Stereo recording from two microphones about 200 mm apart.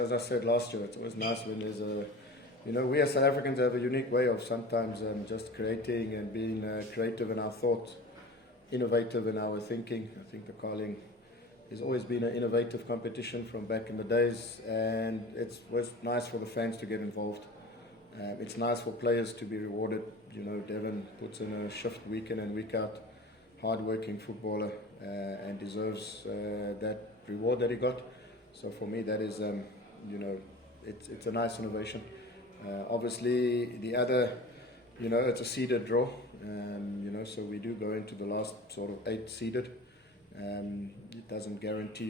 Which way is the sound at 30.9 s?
55° left (ahead or behind).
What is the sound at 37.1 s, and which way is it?
Speech, 55° left (ahead or behind).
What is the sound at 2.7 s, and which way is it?
Speech, 55° left (ahead or behind).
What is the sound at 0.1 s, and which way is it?
Speech, 55° left (ahead or behind).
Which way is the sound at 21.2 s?
55° left (ahead or behind).